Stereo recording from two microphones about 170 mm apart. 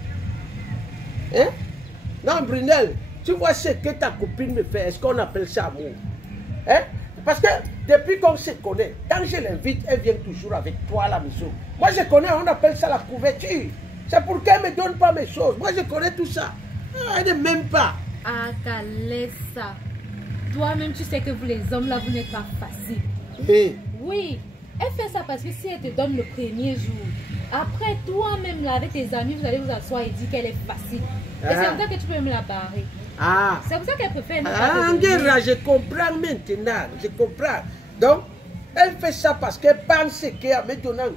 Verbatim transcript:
Hein? Non, Brunel, tu vois ce que ta copine me fait, est-ce qu'on appelle ça amour? Hein? Parce que depuis qu'on se connaît, quand je l'invite, elle vient toujours avec toi à la maison. Moi je connais, on appelle ça la couverture. C'est pour qu'elle ne me donne pas mes choses. Moi je connais tout ça. Elle ne m'aime pas. Ah, Kalesa. Toi-même tu sais que vous les hommes là, vous n'êtes pas faciles. Oui. Oui. Elle fait ça parce que si elle te donne le premier jour, après toi-même là avec tes amis, vous allez vous asseoir et dire qu'elle est facile. Et ah. c'est comme ça que tu peux me la barrer. Ah. C'est pour ça qu'elle préfère ne ah, pas je comprends maintenant. Je comprends. Donc, elle fait ça parce qu'elle pense qu'elle me donne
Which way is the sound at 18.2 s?
10° left (ahead or behind).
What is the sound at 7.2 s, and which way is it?
A man's voice, 10° right (ahead or behind).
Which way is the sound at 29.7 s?
20° left (ahead or behind).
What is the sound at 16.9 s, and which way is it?
A woman's voice, 35° right (ahead or behind).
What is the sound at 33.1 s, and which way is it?
Speech, centre (ahead or behind).